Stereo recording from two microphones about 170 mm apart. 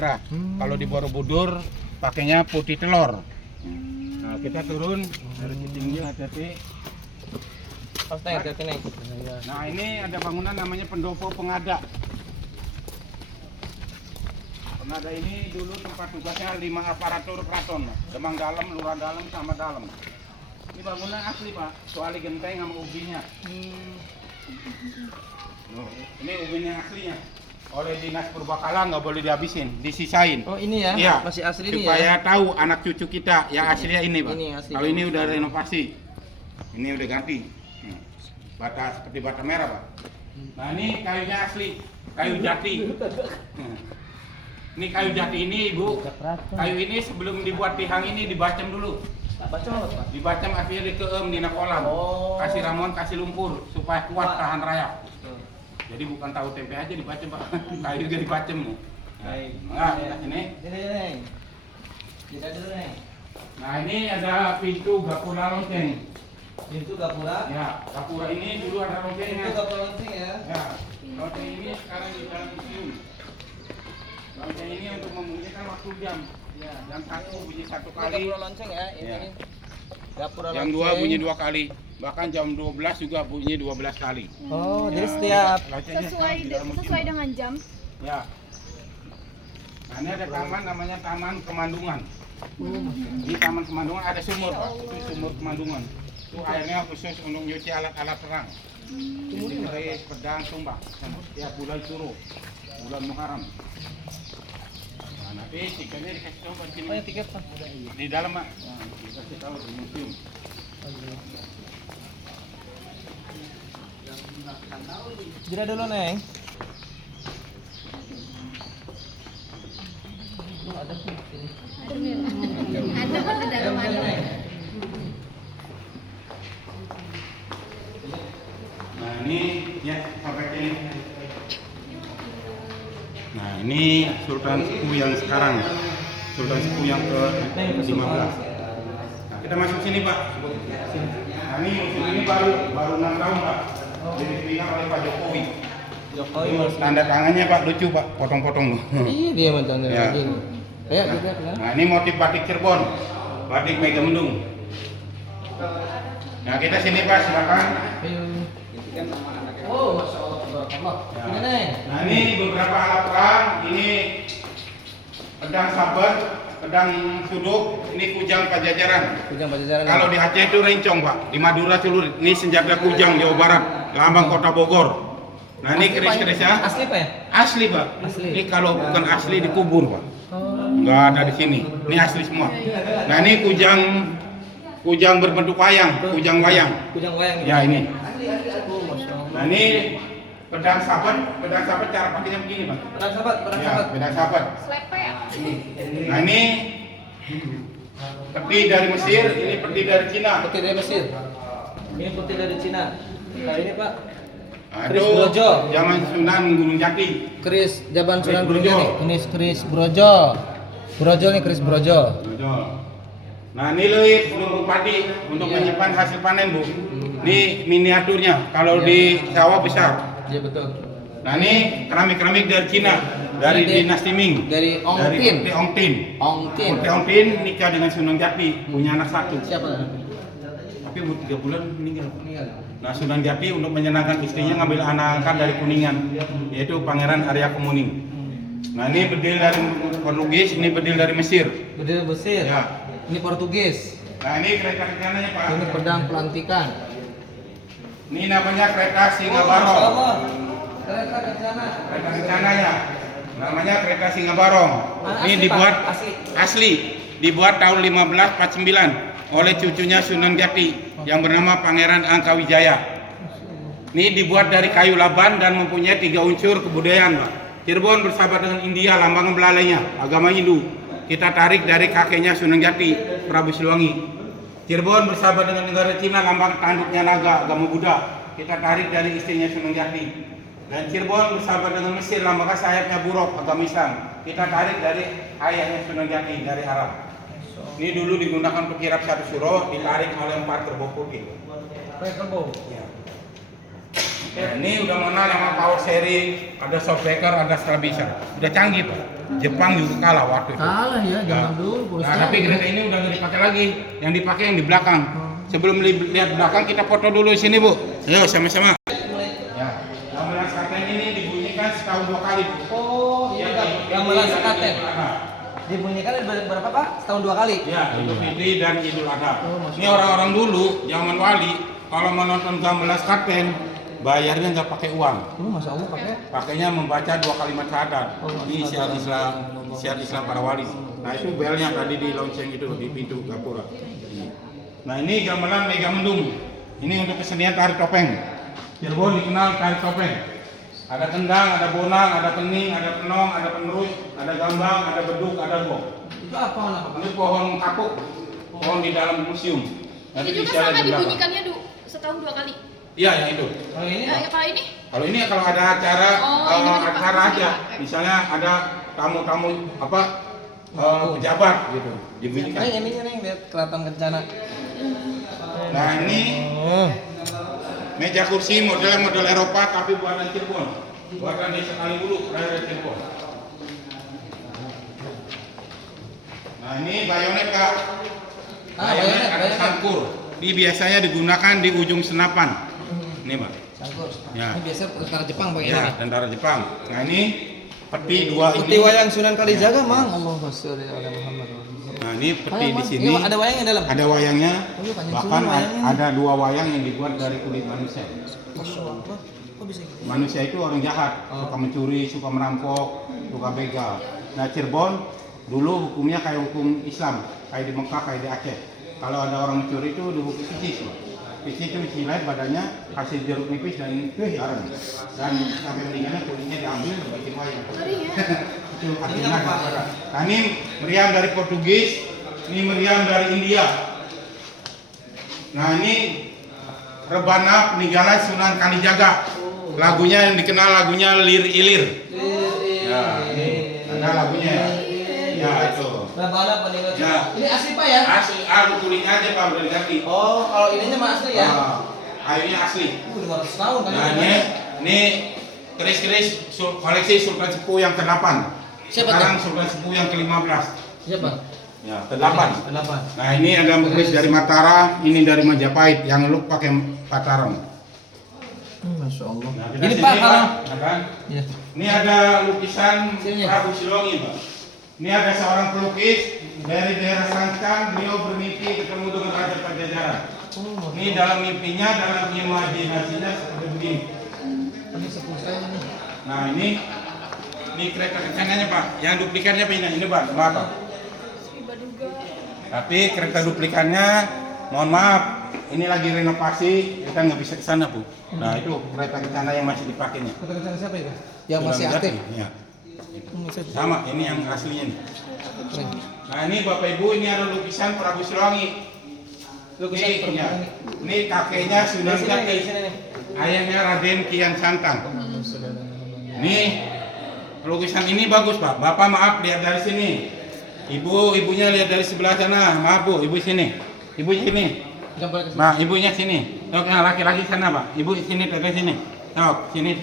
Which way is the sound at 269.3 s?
55° right (ahead or behind).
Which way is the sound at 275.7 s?
60° right (ahead or behind).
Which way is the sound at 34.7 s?
45° right (ahead or behind).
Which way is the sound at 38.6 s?
70° right (ahead or behind).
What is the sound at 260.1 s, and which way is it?
A man's voice, 90° right.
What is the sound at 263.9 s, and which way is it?
A man's voice, 90° right.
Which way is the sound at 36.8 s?
75° right (ahead or behind).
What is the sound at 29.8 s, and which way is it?
Speech, 40° right (ahead or behind).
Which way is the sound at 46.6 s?
Centre (ahead or behind).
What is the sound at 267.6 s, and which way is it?
A man's voice, 65° right (ahead or behind).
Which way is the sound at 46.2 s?
25° left (ahead or behind).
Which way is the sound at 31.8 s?
45° right (ahead or behind).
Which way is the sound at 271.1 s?
90° right.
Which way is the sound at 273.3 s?
70° right (ahead or behind).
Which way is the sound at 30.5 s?
5° right (ahead or behind).